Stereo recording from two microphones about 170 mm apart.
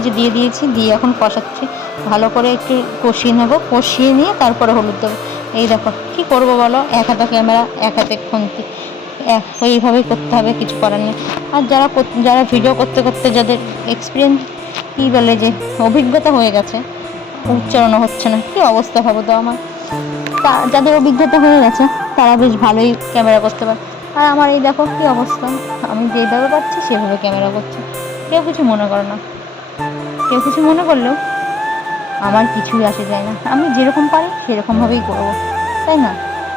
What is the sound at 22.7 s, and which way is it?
A woman's voice, 5° left (ahead or behind).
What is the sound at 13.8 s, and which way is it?
Speech, 20° left (ahead or behind).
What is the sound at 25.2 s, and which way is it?
A woman's voice, centre (ahead or behind).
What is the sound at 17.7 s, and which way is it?
Speech, 10° left (ahead or behind).